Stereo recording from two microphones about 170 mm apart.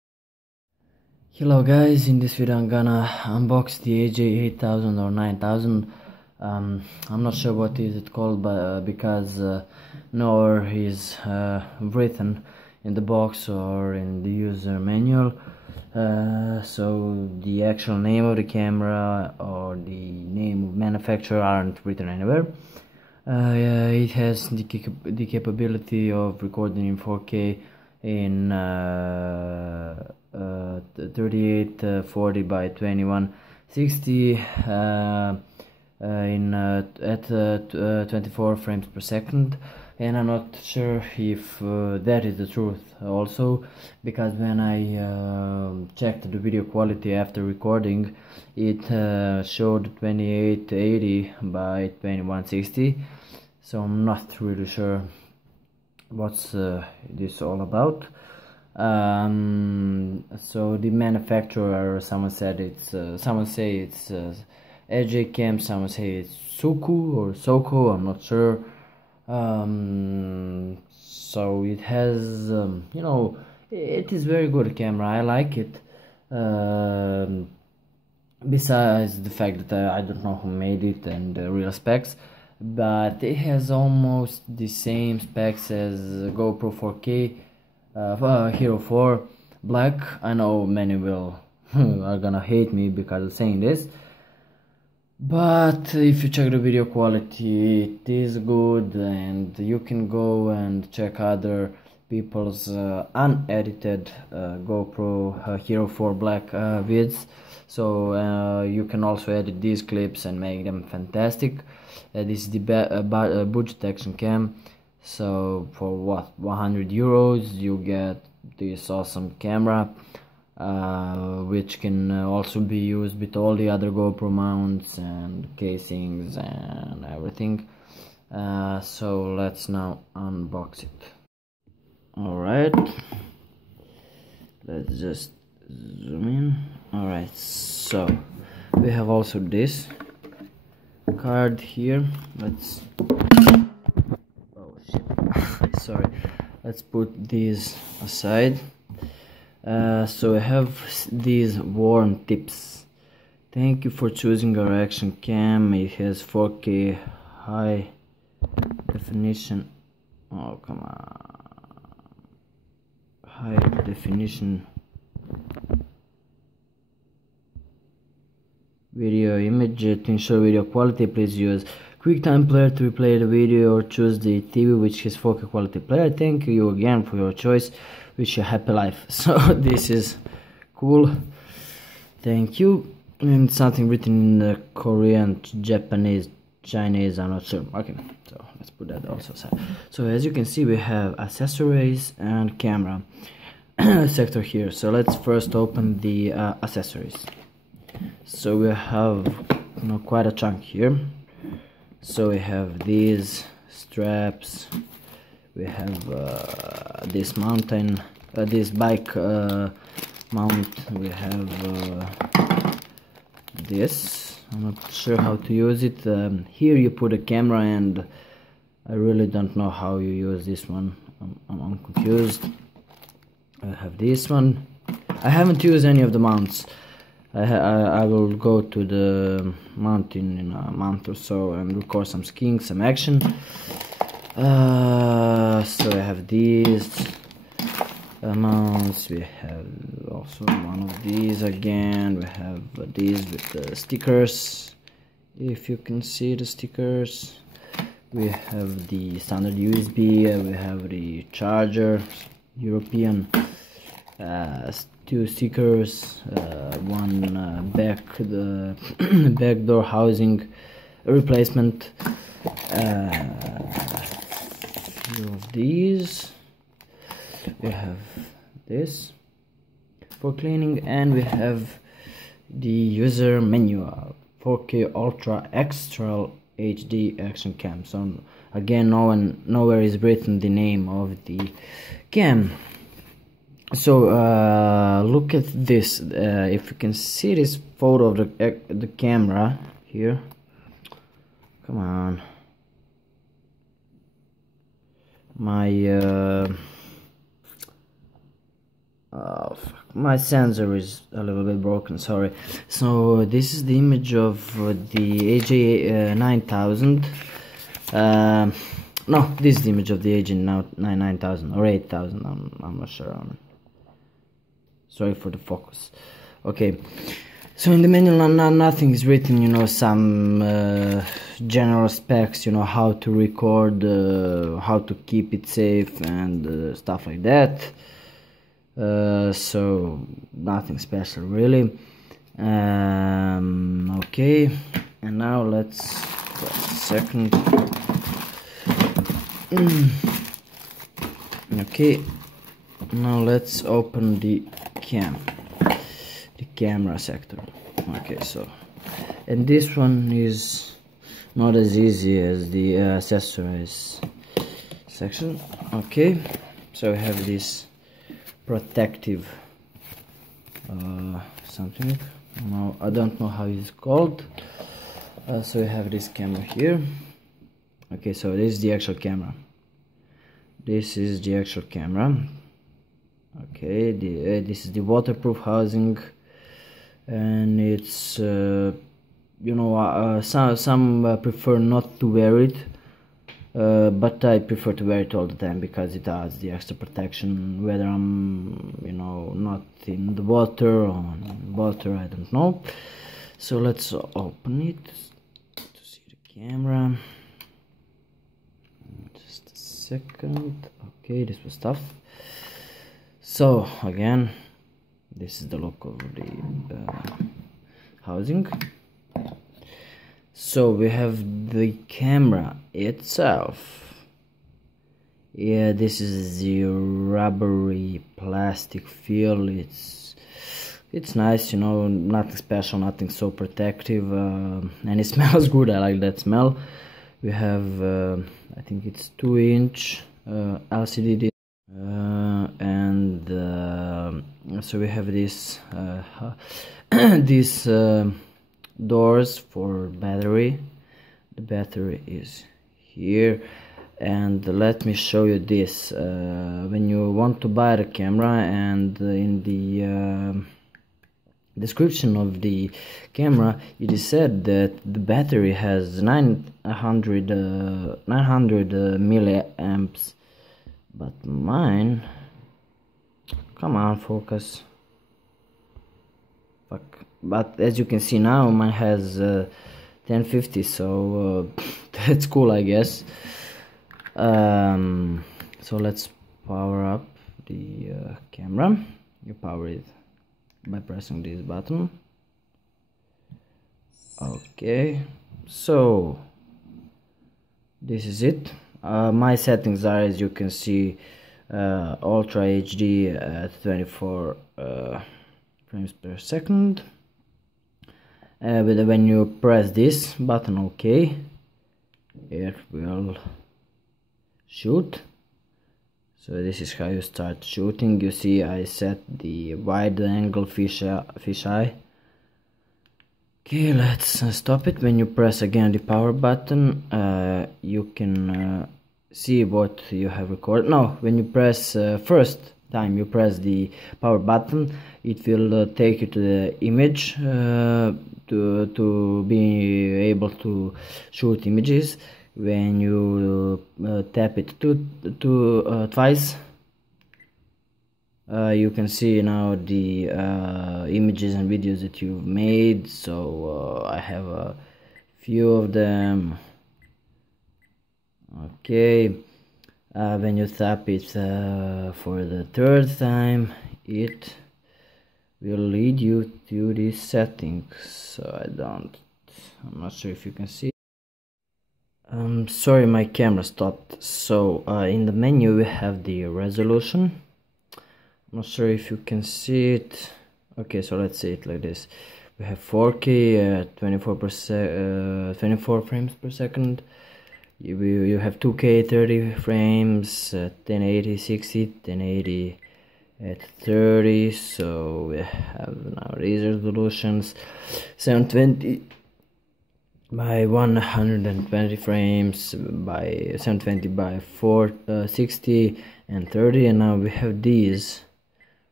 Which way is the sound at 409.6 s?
Centre (ahead or behind).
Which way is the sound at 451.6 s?
5° left (ahead or behind).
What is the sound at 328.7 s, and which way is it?
Speech, centre (ahead or behind).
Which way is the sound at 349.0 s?
10° right (ahead or behind).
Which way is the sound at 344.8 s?
Centre (ahead or behind).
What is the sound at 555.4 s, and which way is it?
Speech, centre (ahead or behind).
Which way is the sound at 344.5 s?
15° right (ahead or behind).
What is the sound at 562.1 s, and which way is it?
Speech, 5° right (ahead or behind).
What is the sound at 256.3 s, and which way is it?
Speech, 20° right (ahead or behind).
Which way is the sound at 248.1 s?
15° right (ahead or behind).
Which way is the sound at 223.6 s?
Centre (ahead or behind).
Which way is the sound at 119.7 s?
Centre (ahead or behind).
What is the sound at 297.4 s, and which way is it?
Scissors, centre (ahead or behind).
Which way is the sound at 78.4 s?
15° right (ahead or behind).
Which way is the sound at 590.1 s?
Centre (ahead or behind).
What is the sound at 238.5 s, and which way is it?
Speech, 15° right (ahead or behind).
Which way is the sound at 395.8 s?
Centre (ahead or behind).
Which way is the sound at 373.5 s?
Centre (ahead or behind).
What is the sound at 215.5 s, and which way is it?
Speech, centre (ahead or behind).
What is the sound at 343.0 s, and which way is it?
Speech, centre (ahead or behind).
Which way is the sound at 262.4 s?
10° right (ahead or behind).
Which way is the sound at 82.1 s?
10° left (ahead or behind).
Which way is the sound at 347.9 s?
Centre (ahead or behind).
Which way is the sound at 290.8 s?
Centre (ahead or behind).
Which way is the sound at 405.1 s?
5° left (ahead or behind).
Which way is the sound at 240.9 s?
10° right (ahead or behind).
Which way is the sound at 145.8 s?
Centre (ahead or behind).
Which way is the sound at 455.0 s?
Centre (ahead or behind).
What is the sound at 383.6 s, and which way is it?
Speech, centre (ahead or behind).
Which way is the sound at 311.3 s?
Centre (ahead or behind).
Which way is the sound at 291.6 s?
Centre (ahead or behind).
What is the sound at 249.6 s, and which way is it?
Speech, 15° right (ahead or behind).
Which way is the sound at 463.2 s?
Centre (ahead or behind).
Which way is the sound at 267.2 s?
10° right (ahead or behind).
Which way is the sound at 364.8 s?
20° right (ahead or behind).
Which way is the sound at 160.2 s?
5° right (ahead or behind).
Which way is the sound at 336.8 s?
Centre (ahead or behind).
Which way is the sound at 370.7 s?
Centre (ahead or behind).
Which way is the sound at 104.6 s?
15° left (ahead or behind).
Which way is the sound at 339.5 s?
Centre (ahead or behind).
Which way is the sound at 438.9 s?
Centre (ahead or behind).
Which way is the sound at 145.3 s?
Centre (ahead or behind).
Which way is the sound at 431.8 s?
Centre (ahead or behind).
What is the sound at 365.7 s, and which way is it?
Speech, 20° right (ahead or behind).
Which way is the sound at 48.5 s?
5° right (ahead or behind).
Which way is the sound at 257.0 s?
10° right (ahead or behind).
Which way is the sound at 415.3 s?
Centre (ahead or behind).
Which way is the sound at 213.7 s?
Centre (ahead or behind).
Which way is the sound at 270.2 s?
10° right (ahead or behind).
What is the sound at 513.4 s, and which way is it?
Speech, centre (ahead or behind).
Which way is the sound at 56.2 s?
Centre (ahead or behind).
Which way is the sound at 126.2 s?
Centre (ahead or behind).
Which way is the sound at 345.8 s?
Centre (ahead or behind).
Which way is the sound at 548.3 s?
Centre (ahead or behind).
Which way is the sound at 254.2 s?
10° right (ahead or behind).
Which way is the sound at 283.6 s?
10° right (ahead or behind).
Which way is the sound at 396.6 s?
Centre (ahead or behind).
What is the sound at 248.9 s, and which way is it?
Speech, 5° right (ahead or behind).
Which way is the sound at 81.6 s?
Centre (ahead or behind).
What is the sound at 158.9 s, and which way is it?
Speech, centre (ahead or behind).